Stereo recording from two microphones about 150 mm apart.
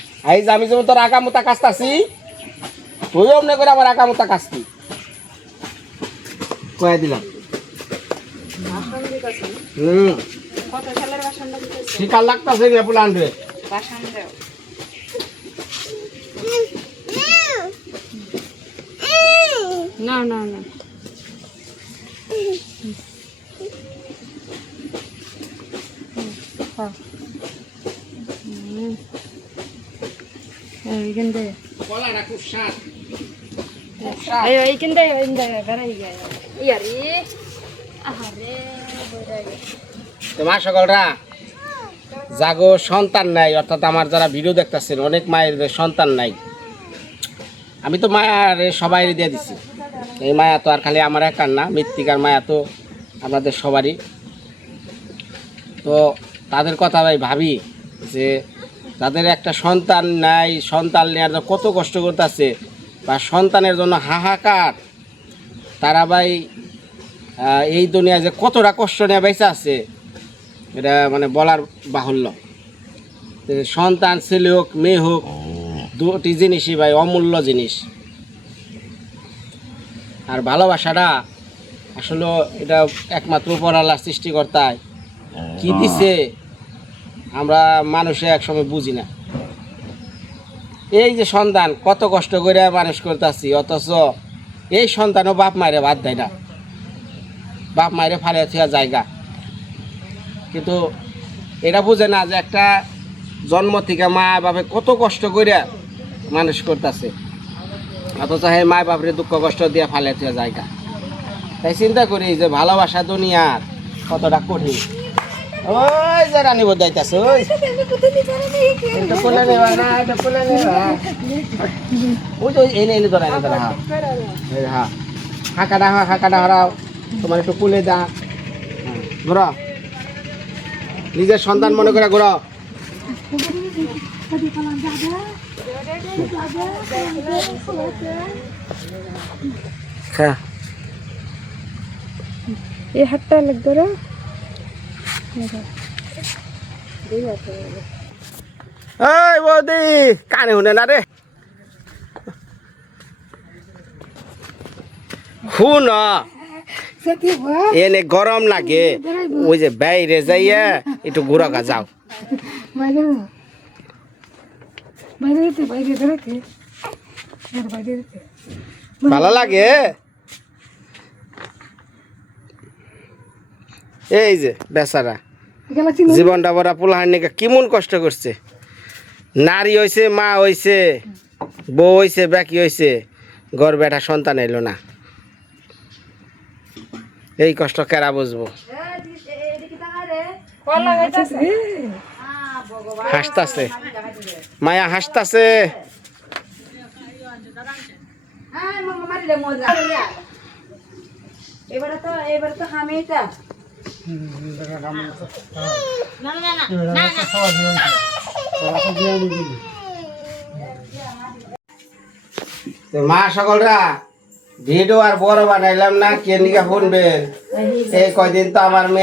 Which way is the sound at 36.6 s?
25° right (ahead or behind).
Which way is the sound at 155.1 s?
5° right (ahead or behind).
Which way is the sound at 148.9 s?
Centre (ahead or behind).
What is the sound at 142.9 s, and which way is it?
Speech, 40° right (ahead or behind).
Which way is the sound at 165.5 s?
5° right (ahead or behind).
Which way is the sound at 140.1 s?
10° right (ahead or behind).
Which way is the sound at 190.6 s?
15° left (ahead or behind).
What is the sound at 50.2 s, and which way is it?
A man's voice, centre (ahead or behind).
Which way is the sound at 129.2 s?
15° left (ahead or behind).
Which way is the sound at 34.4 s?
50° right (ahead or behind).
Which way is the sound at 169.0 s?
5° right (ahead or behind).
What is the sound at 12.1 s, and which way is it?
Speech, 5° right (ahead or behind).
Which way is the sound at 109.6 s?
Centre (ahead or behind).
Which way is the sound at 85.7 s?
20° left (ahead or behind).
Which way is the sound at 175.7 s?
5° right (ahead or behind).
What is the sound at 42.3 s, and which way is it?
Speech, 5° right (ahead or behind).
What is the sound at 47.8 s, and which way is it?
A man's voice, centre (ahead or behind).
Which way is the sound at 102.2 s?
Centre (ahead or behind).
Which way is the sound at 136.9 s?
20° right (ahead or behind).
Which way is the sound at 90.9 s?
5° right (ahead or behind).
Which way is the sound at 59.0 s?
5° right (ahead or behind).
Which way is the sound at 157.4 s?
Centre (ahead or behind).